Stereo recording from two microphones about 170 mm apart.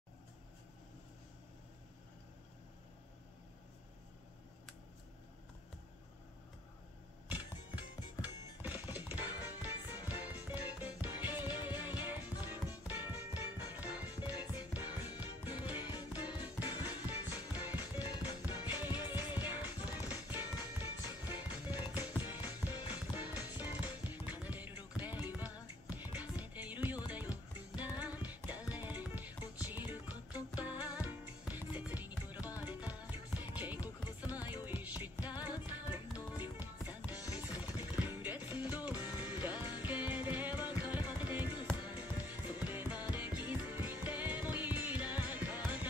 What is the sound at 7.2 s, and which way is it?
Music, 10° right (ahead or behind).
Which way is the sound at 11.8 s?
10° right (ahead or behind).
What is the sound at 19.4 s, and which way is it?
Music, 10° right (ahead or behind).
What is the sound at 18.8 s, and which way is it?
Music, 25° left (ahead or behind).